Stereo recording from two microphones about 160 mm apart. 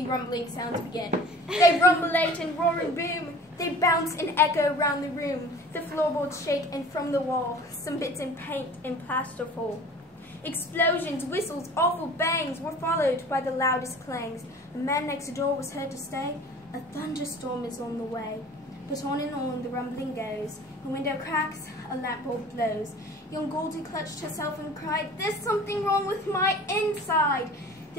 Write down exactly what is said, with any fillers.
Rumbling sounds begin. They rumble late and roaring boom. They bounce and echo round the room. The floorboards shake and from the wall some bits in paint and plaster fall. Explosions, whistles, awful bangs were followed by the loudest clangs. The man next door was heard to say, "A thunderstorm is on the way." But on and on the rumbling goes. A window cracks, a lamp bulb glows. Young Goldie clutched herself and cried, "There's something wrong with my inside."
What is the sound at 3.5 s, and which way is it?
A woman's voice, 20° left (ahead or behind).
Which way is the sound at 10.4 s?
10° left (ahead or behind).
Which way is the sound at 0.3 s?
25° left (ahead or behind).